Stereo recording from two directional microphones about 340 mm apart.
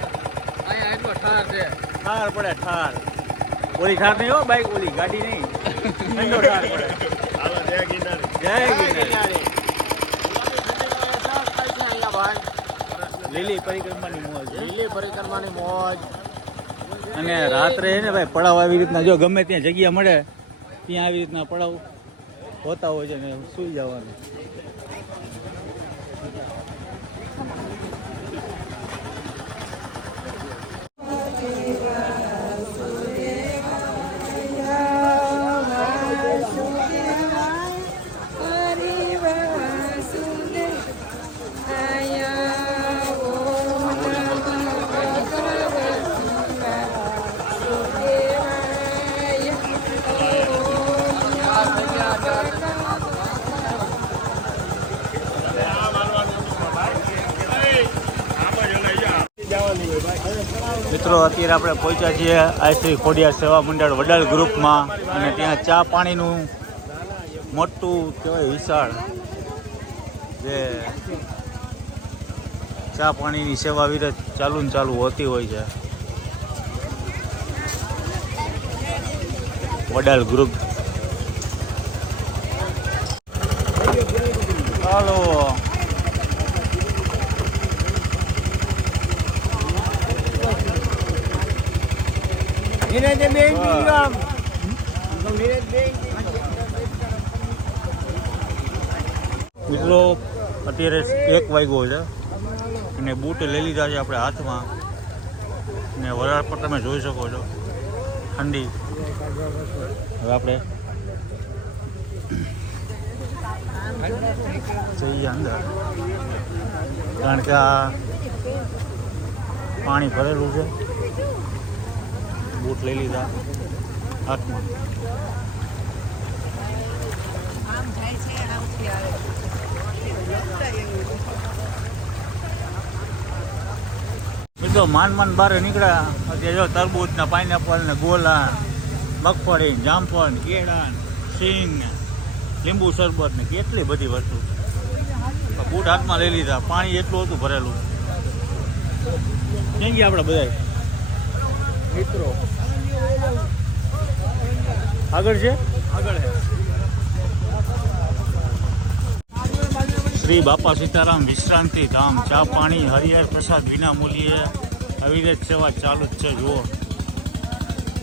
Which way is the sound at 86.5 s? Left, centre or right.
Right.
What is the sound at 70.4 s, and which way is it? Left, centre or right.
Speech, centre.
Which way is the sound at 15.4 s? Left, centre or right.
Centre.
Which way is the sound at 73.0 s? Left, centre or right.
Centre.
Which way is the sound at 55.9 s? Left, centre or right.
Centre.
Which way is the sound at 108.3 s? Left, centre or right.
Centre.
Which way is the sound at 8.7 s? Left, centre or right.
Centre.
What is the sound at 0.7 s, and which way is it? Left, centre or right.
Speech, right.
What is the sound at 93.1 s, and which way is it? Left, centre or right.
Speech, centre.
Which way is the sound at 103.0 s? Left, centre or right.
Centre.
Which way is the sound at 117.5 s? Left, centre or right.
Centre.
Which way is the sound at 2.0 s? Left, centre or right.
Centre.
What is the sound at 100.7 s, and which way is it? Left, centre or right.
Speech, centre.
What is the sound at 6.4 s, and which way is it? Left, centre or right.
Speech, left.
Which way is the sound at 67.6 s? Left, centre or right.
Centre.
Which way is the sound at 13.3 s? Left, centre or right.
Centre.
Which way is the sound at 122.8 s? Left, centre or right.
Centre.